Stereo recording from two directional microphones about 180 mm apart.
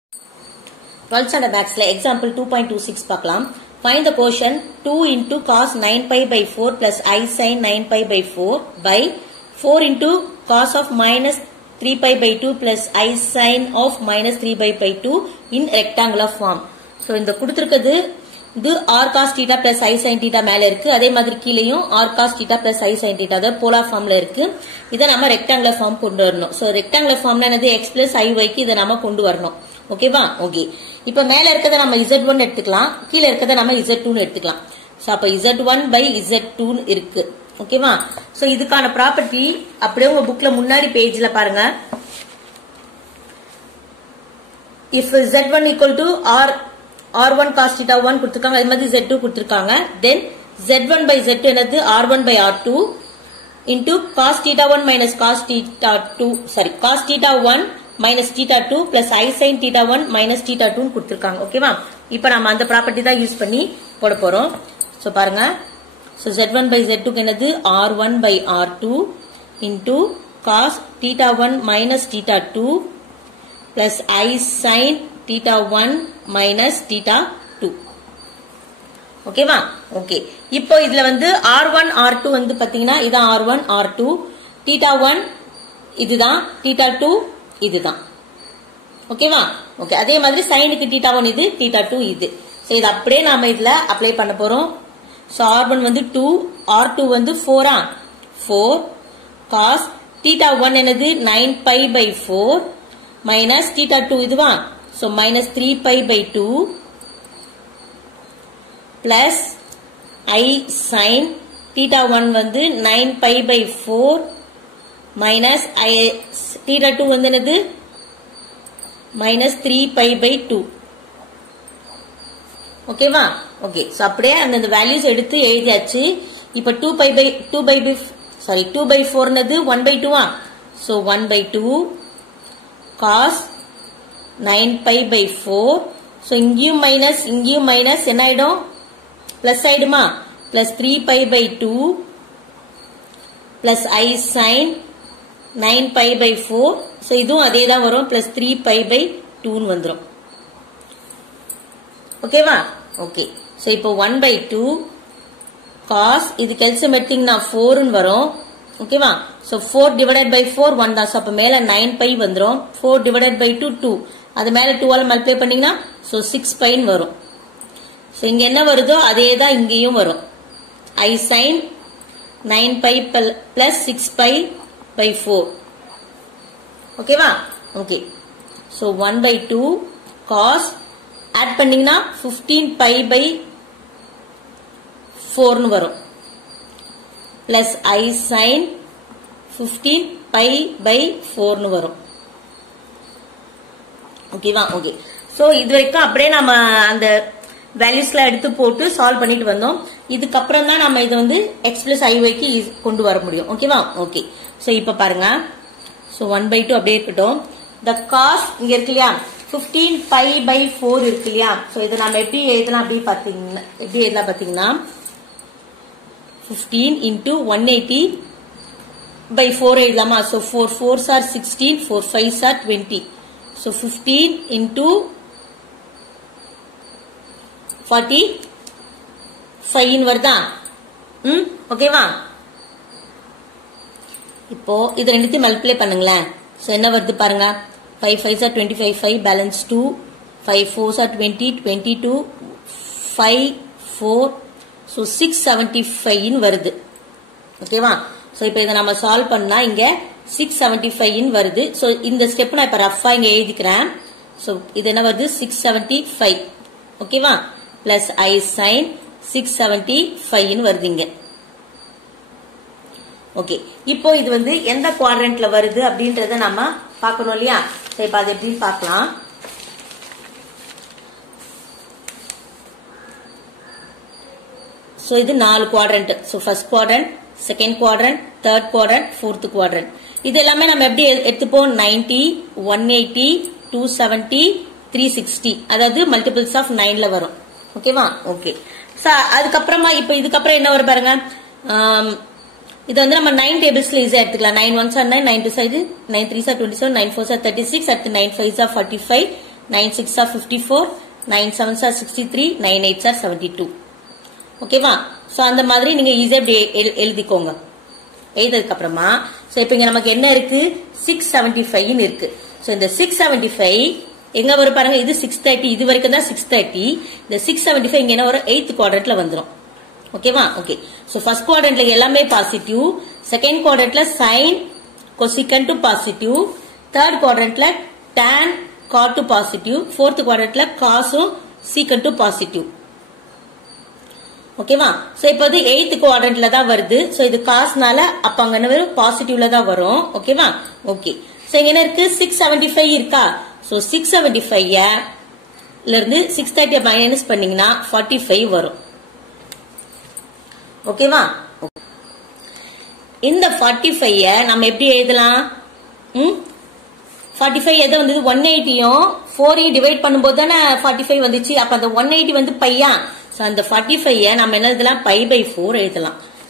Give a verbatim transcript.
twelfth standard mathsல example two point two six பார்க்கலாம். Find the quotient two into cos nine pi by four plus I sin nine pi by four by four into cos of minus three pi by two plus I sin of minus three pi by two in rectangular form. So இந்த கொடுத்திருக்கிறது இது r cos theta plus I sin theta மேல இருக்கு. அதே மாதிரி கீழேயும் r cos theta plus I sin theta அத polar ஃபார்ம்ல இருக்கு. இத நாம ரெக்டாங்குலர் ஃபார்ம் கொண்டு வரணும். சோ ரெக்டாங்குலர் ஃபார்ம்ல என்னது x plus iy க்கு இத நாம கொண்டு வரணும். ஓகேவா? ஓகே. இப்போ மேல இருக்கத நாம z one எடுத்துக்கலாம். கீழ இருக்கத நாம z two னு எடுத்துக்கலாம். சோ அப்ப z one by z two இருக்கு. ஓகேவா? சோ இதுக்கான ப்ராப்பர்ட்டி அப்படியே உங்க புக்ல முன்னாடி பேஜ்ல பாருங்க. if z one equal to r r one cos theta one கொடுத்திருக்காங்க, அதே மாதிரி z two கொடுத்திருக்காங்க. then z one by z two என்னது r one by r two into cos theta one minus cos theta two sorry cos theta one minus theta two plus I sin theta one minus theta two கொடுத்திருக்காங்க. ஓகேவா? இப்போ நாம அந்த property தான் use பண்ணி போட போறோம். சோ பாருங்க. so z one by z two என்னது r one by r two into cos theta one minus theta two plus I sin theta one minus theta two. ஓகேவா? ஓகே. இப்போ இதுல வந்து r one r two வந்து பாத்தீங்கன்னா இதான் r one r two, theta one இதுதான், theta two இதுதான். ஓகேவா? ஓகே. அதே மாதிரி சைனுக்கு theta one இது, theta two இது. சோ இது அப்படியே நாம இதுல அப்ளை பண்ண போறோம். சோ r one வந்து two, r two வந்து four ஆ four cos theta one என்னது nine pi by four minus theta two இதுவா. so minus three pi by two plus I sin theta one வந்து nine pi by four minus I theta two வந்து என்னது minus three pi by two. ஓகேவா? Okay. So அப்படியே அந்த values எடுத்து எழுதியாச்சு. இப்போ two pi by two by sorry two by four னது one by two ah. so one by two cos nine pi by four. so இங்கேயும் minus இங்கேயும் minus என்ன ஆயிடும்? பிளஸ் ஆயிடுமா? plus three pi by two plus I sin nine pi by four. so இதுவும் அதே தான் வரும், plus three pi by two னு வந்துரும். ஓகேவா? ஓகே. so இப்போ one by two cos இது கெல்சியம் எடுத்தீங்கன்னா four னு வரும். ஓகேவா? so four divided by four one தான். so அப்ப மேல nine pi வந்துரும். four divided by two two. அது மேல two ஆல மல்டிப்ளை பண்ணீங்கன்னா so six pi னு வரும். so இங்க என்ன வருதோ அதே தான் இங்கேயும் வரும். I sin nine pi plus six pi by four. ஓகேவா? Okay. so one by two cos add பண்ணீங்கன்னா fifteen pi by four னு வரும் plus I sin fifteen pi by four னு வரும் ஓகேவா ஓகே சோ இது வரைக்கும் அப்படியே நாம அந்த வேல்யூஸ்ல எடுத்து போட்டு சால்வ் பண்ணிட்டு வந்தோம் இதுக்கு அப்புறம் தான் நாம இது வந்து x plus iy க்கு கொண்டு வர முடியும் ஓகேவா ஓகே சோ இப்போ பாருங்க சோ one by two அப்படியே இருக்கட்டும் the cos இங்க இருக்குலையா fifteen pi by four இருக்குலையா so இத நாம எப்படி எழுதலாம் அப்படி பாத்தீங்கன்னா எப்படி எழுதலாம் பாத்தீங்கன்னா fifteen into one eighty by four எழுதலாமா so four fours are sixteen four fives are twenty so fifteen into forty-five ன்னு வருதா ம் ஓகேவா இப்போ இது ரெண்டுத்தையும் மல்டிப்ளை பண்ணுங்களேன் சோ என்ன வருது பாருங்க five fives are twenty-five five balance two five fours are twenty twenty-two five four so six seventy-five ன்னு வருது ஓகேவா சோ இப்போ இத நாம சால்வ் பண்ணா இங்க six seventy-five ன்னு வருது சோ இந்த ஸ்டெப் நான் இப்ப ரஃபா இங்க எழுதிக்கிறேன் சோ இது என்ன வருது six seventy-five ஓகேவா plus I sin six seventy-five ன்னு வருதுங்க ஓகே இப்போ இது வந்து எந்த குவாட்ரண்ட்ல வருது அப்படின்றத நாம பார்க்கணும் இல்லையா சோ இப்போ அது எப்படி பார்க்கலாம் சோ இது நாலு quadrant so first quadrant second quadrant third quadrant fourth quadrant இது எல்லாமே நம்ம எப்படி எடுத்துப்போம் ninety one eighty two seventy three sixty அதாவது மல்டிபிள்ஸ் ஆஃப் nine ல வரும் ஓகேவா ஓகே சோ அதுக்கு அப்புறமா இப்போ இதுக்கு அப்புறம் என்ன வரும் பாருங்க இது வந்து நம்ம nine டேபிள்ஸ்ல ஈஸியா எடுத்துக்கலாம் nine ones are nine nine twos are nine threes are twenty-seven nine fours are thirty-six at nine fives are forty-five nine sixes are fifty-four nine sevens are sixty-three nine eights are seventy-two ஓகேவா so அந்த மாதிரி நீங்க ஈஸியா எழுதிக்கோங்க எழுதுறதுக்கு அப்புறமா so இப்போ இங்க நமக்கு என்ன இருக்கு six seventy-five ன்னு இருக்கு சோ இந்த six seventy-five எங்க வரும் பாருங்க இது six thirty இது வரைக்கும் தான் six thirty இந்த six seventy-five இங்க என்ன வரும் eighth குவாட்ரண்ட்ல வந்துரும் ஓகேவா ஓகே சோ ஃபர்ஸ்ட் குவாட்ரண்ட்ல எல்லாமே positive second குவாட்ரண்ட்ல sin cosecant positive third குவாட்ரண்ட்ல tan cot positive fourth குவாட்ரண்ட்ல cos secant positive ஓகேவா சோ இப்போ இது eighth குவாட்ரண்ட்ல தான் வருது சோ இது cosனால அப்ப அங்க என்ன வரும் பாசிட்டிவ்ல தான் வரும் ஓகேவா ஓகே சோ இங்க என்ன இருக்கு six seventy-five இருக்கா சோ six seventy-five ல இருந்து six thirty மைனஸ் பண்ணீங்கனா forty-five வரும் ஓகேவா இந்த forty-five நாம எப்படி எழுதலாம் ம் forty-five எதை வந்து one eighty யும் four யும் டிவைட் பண்ணும்போது தான forty-five வந்துச்சு அப்ப அந்த one eighty வந்து பையா சோ அந்த forty-five நாம என்ன எழுதலாம் pi by four எழுதலாம்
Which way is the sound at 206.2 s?
30° right (ahead or behind).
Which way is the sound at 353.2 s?
35° right (ahead or behind).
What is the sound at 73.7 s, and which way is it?
A woman's voice, 35° right (ahead or behind).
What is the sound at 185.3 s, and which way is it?
A woman's voice, 30° right (ahead or behind).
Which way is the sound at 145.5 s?
35° right (ahead or behind).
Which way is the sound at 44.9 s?
20° right (ahead or behind).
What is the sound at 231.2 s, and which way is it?
A woman's voice, 10° right (ahead or behind).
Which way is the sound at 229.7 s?
30° right (ahead or behind).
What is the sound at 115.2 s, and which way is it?
A woman's voice, 35° right (ahead or behind).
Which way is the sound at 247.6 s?
20° right (ahead or behind).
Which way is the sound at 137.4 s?
25° right (ahead or behind).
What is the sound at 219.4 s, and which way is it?
A woman's voice, 35° right (ahead or behind).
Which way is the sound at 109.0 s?
35° right (ahead or behind).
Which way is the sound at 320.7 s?
30° right (ahead or behind).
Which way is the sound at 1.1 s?
25° right (ahead or behind).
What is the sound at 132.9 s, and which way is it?
A woman's voice, 30° right (ahead or behind).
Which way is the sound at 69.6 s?
35° right (ahead or behind).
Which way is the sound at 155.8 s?
25° right (ahead or behind).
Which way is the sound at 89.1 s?
30° right (ahead or behind).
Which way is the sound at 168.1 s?
30° right (ahead or behind).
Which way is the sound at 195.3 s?
10° right (ahead or behind).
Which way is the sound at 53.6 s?
30° right (ahead or behind).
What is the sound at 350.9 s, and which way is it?
A woman's voice, 15° right (ahead or behind).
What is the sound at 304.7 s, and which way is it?
A woman's voice, 30° right (ahead or behind).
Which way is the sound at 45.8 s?
20° right (ahead or behind).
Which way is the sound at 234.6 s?
35° right (ahead or behind).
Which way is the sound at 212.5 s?
20° right (ahead or behind).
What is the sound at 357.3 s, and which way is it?
A woman's voice, 35° right (ahead or behind).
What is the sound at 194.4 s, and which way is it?
A woman's voice, 30° right (ahead or behind).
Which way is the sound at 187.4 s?
30° right (ahead or behind).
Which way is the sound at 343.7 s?
35° right (ahead or behind).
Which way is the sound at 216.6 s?
30° right (ahead or behind).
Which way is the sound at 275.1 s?
35° right (ahead or behind).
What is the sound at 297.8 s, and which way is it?
A woman's voice, 30° right (ahead or behind).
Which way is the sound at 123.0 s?
20° right (ahead or behind).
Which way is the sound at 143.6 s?
35° right (ahead or behind).